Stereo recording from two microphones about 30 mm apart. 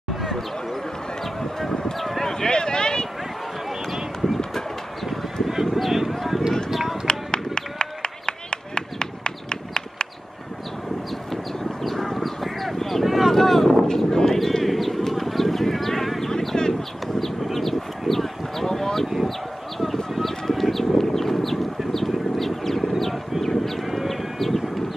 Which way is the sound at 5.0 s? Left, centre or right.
Centre.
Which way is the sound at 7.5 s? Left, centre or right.
Left.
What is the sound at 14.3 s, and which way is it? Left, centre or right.
Clip-clop, centre.